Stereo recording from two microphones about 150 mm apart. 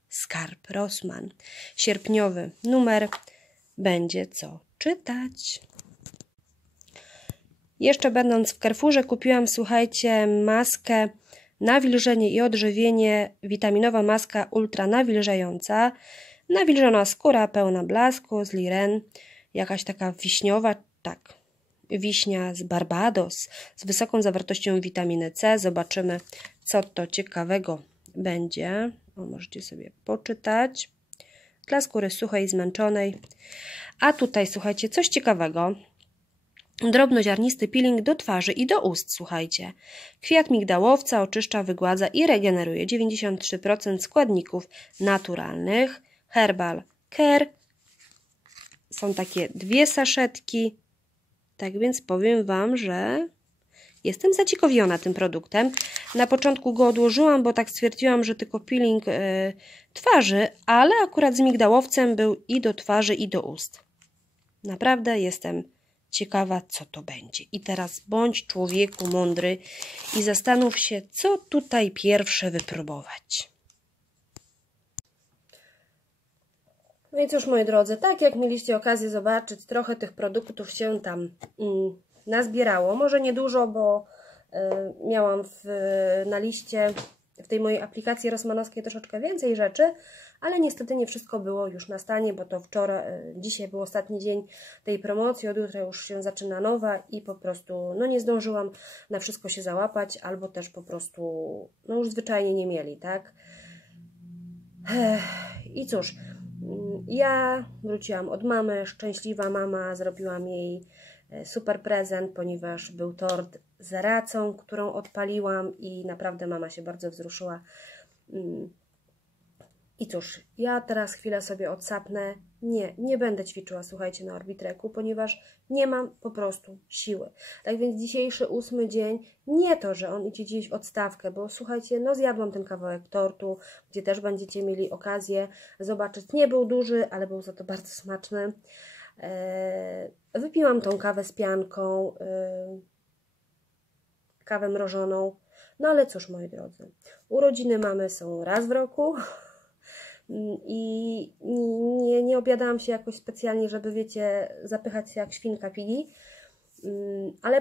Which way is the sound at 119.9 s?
15° right (ahead or behind).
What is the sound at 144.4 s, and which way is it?
Speech, 15° right (ahead or behind).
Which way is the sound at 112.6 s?
15° right (ahead or behind).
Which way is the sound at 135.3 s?
15° right (ahead or behind).